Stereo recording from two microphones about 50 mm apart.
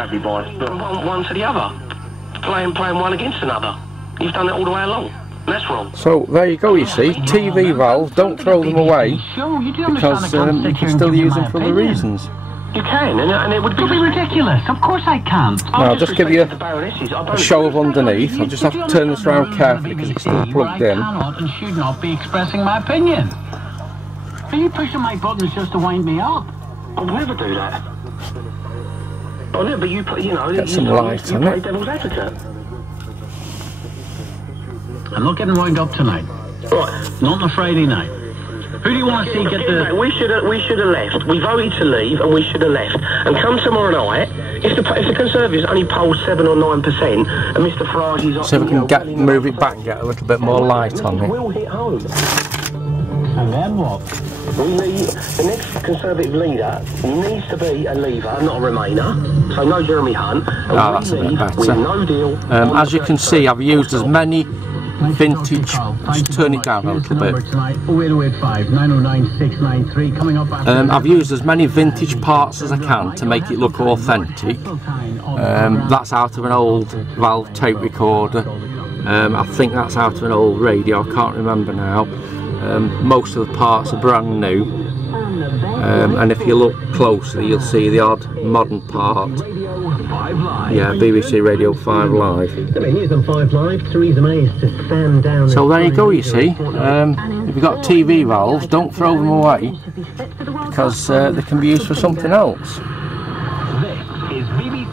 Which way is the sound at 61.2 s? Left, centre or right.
Right.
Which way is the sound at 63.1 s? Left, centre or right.
Centre.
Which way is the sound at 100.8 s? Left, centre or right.
Right.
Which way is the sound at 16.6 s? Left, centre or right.
Right.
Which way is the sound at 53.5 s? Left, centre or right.
Right.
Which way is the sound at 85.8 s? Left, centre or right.
Right.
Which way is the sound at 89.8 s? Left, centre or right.
Right.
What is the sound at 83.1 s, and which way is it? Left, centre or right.
Speech, centre.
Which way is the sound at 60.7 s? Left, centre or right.
Right.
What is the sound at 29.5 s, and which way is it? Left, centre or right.
Speech, right.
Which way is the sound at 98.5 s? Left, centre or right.
Centre.